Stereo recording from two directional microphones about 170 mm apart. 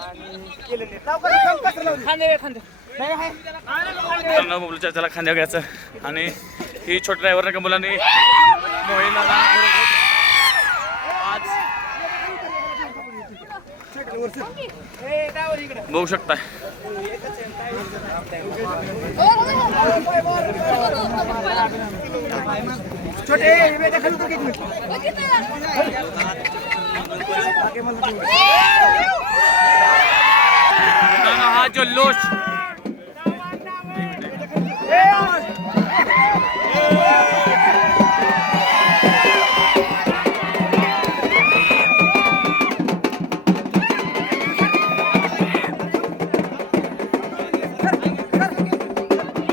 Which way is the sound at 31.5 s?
Centre (ahead or behind).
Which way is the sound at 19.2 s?
60° left (ahead or behind).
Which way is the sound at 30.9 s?
45° right (ahead or behind).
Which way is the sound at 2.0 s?
45° right (ahead or behind).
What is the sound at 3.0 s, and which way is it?
Speech, 20° right (ahead or behind).